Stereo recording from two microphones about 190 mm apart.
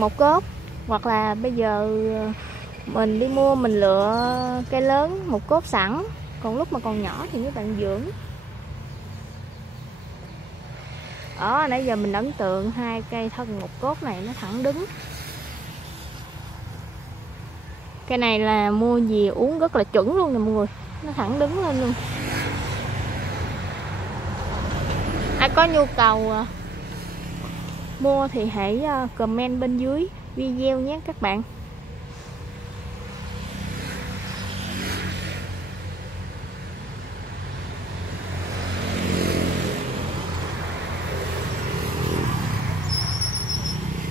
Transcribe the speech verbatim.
một cốt, hoặc là bây giờ mình đi mua mình lựa cây lớn một cốt sẵn, còn lúc mà còn nhỏ thì mấy bạn dưỡng. Ở nãy giờ mình ấn tượng hai cây thân một cốt này nó thẳng đứng. Cây này là mua gì uống rất là chuẩn luôn nè mọi người, nó thẳng đứng lên luôn. Ai có nhu cầu mua thì hãy comment bên dưới video nhé các bạn.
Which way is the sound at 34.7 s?
55° right (ahead or behind).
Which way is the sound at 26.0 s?
25° right (ahead or behind).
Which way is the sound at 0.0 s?
15° right (ahead or behind).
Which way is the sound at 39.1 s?
55° right (ahead or behind).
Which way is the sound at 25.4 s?
10° right (ahead or behind).